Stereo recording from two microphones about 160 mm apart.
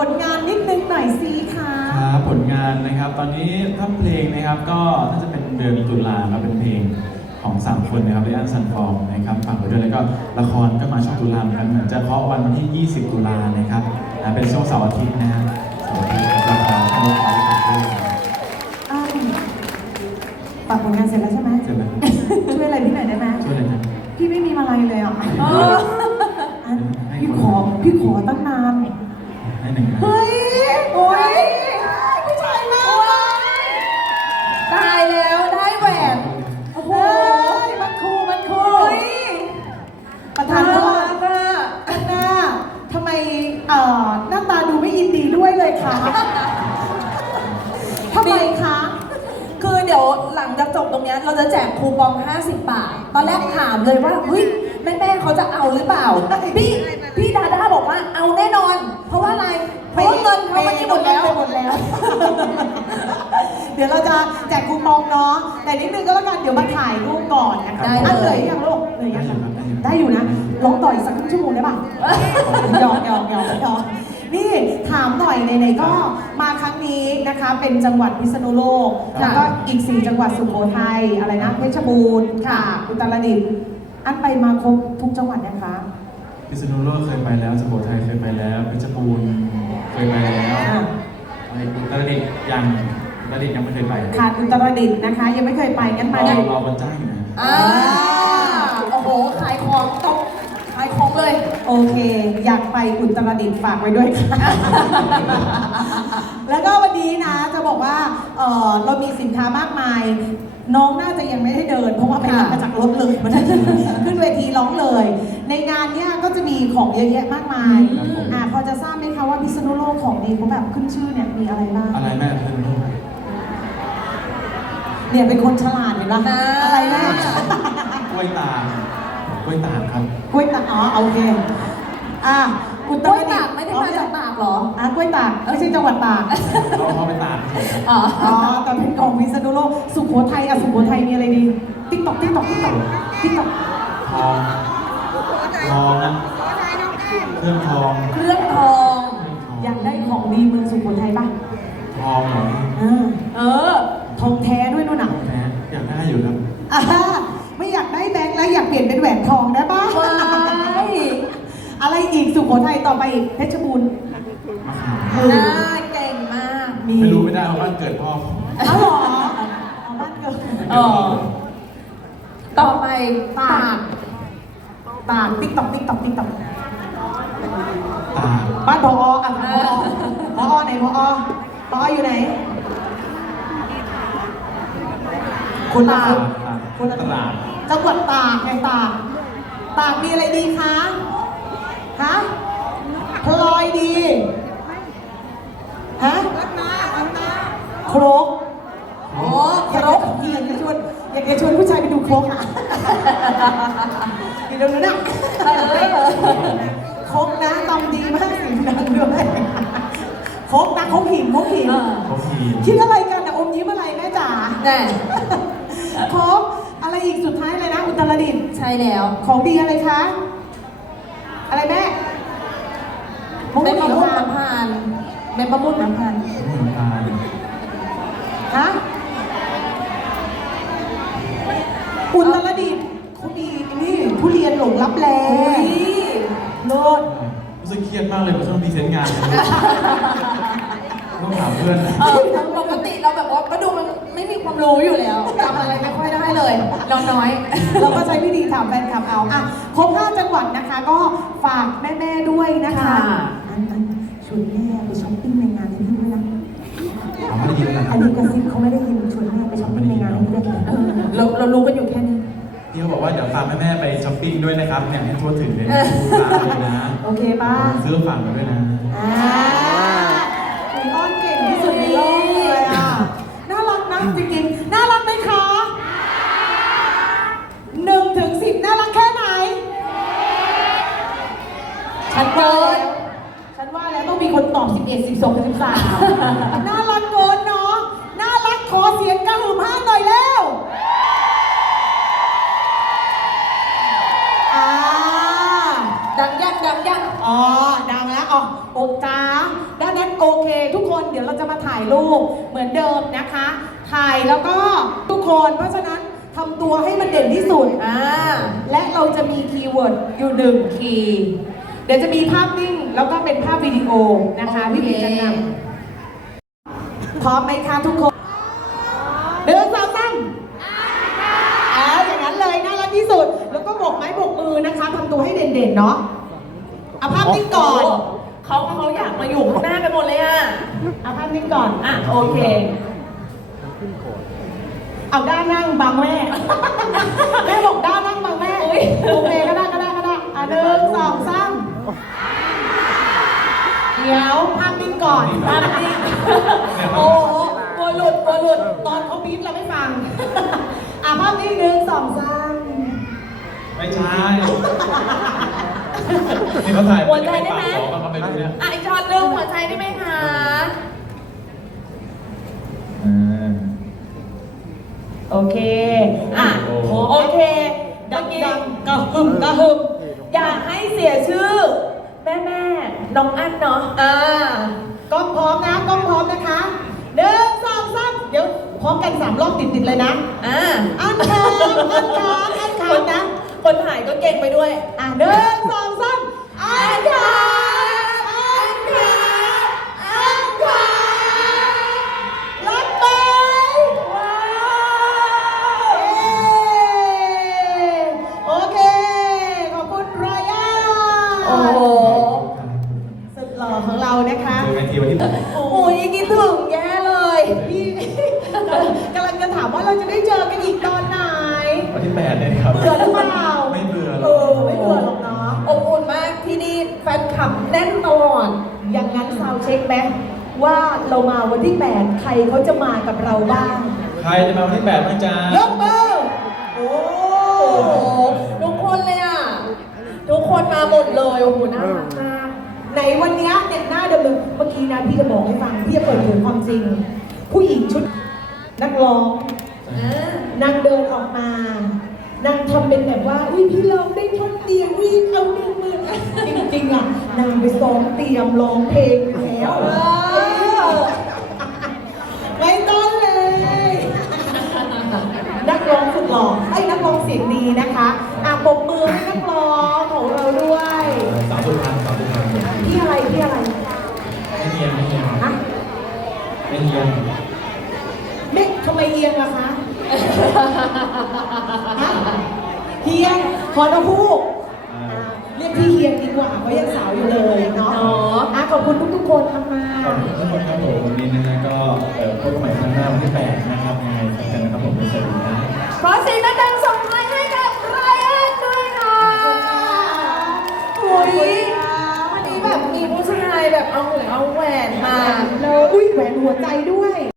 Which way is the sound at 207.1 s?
20° right (ahead or behind).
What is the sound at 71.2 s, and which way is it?
A woman's voice, 15° right (ahead or behind).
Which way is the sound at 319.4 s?
10° right (ahead or behind).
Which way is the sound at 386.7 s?
5° right (ahead or behind).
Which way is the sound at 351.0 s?
10° right (ahead or behind).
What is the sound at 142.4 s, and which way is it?
Speech, 90° right.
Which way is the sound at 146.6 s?
90° right.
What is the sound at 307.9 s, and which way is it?
A woman's voice, 15° right (ahead or behind).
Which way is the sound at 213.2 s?
15° right (ahead or behind).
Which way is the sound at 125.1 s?
20° right (ahead or behind).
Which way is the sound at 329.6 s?
5° right (ahead or behind).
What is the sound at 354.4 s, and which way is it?
Speech, 25° left (ahead or behind).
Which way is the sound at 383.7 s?
Centre (ahead or behind).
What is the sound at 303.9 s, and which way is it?
A woman's voice, 5° right (ahead or behind).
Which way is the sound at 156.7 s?
20° right (ahead or behind).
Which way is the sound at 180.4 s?
15° right (ahead or behind).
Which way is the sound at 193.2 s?
15° right (ahead or behind).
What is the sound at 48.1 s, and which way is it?
A woman's voice, 20° right (ahead or behind).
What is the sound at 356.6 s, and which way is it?
A woman's voice, 5° right (ahead or behind).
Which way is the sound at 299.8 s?
30° left (ahead or behind).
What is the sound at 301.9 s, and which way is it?
A woman's voice, 20° right (ahead or behind).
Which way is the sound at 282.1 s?
15° right (ahead or behind).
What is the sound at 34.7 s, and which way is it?
Music, 15° right (ahead or behind).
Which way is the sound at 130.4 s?
15° right (ahead or behind).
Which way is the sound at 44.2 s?
15° right (ahead or behind).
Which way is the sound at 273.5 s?
15° right (ahead or behind).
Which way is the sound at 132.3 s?
15° right (ahead or behind).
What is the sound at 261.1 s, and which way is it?
A man's voice, 15° right (ahead or behind).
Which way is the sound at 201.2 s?
20° right (ahead or behind).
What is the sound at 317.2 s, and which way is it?
A woman's voice, 15° right (ahead or behind).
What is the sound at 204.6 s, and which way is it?
A woman's voice, 15° right (ahead or behind).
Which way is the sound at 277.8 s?
15° right (ahead or behind).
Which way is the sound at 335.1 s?
10° right (ahead or behind).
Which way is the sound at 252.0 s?
15° right (ahead or behind).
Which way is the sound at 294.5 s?
15° right (ahead or behind).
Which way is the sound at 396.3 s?
10° right (ahead or behind).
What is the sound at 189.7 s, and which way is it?
A woman's voice, 15° right (ahead or behind).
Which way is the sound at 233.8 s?
20° right (ahead or behind).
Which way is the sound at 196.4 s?
90° right.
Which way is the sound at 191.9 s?
15° right (ahead or behind).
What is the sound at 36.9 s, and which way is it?
Child singing, 10° right (ahead or behind).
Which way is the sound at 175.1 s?
15° right (ahead or behind).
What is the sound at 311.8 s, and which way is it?
A woman's voice, 15° right (ahead or behind).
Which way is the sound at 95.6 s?
15° right (ahead or behind).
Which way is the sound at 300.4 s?
15° left (ahead or behind).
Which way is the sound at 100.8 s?
15° right (ahead or behind).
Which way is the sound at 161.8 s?
15° right (ahead or behind).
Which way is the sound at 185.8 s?
20° right (ahead or behind).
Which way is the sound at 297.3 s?
55° right (ahead or behind).